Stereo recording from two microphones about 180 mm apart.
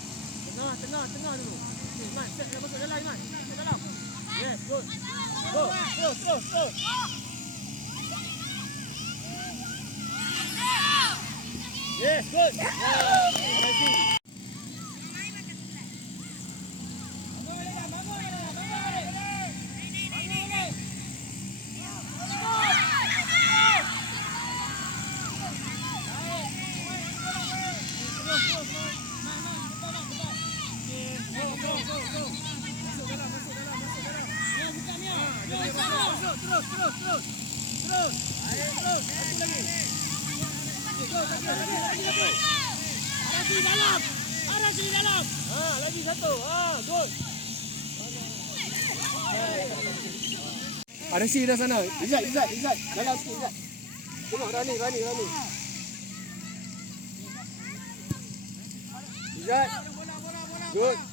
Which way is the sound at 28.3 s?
15° right (ahead or behind).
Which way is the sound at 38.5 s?
45° left (ahead or behind).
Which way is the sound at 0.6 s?
75° left (ahead or behind).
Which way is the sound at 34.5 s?
70° left (ahead or behind).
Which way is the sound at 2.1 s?
75° left (ahead or behind).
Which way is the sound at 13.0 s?
50° left (ahead or behind).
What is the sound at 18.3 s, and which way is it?
Vehicle, 40° left (ahead or behind).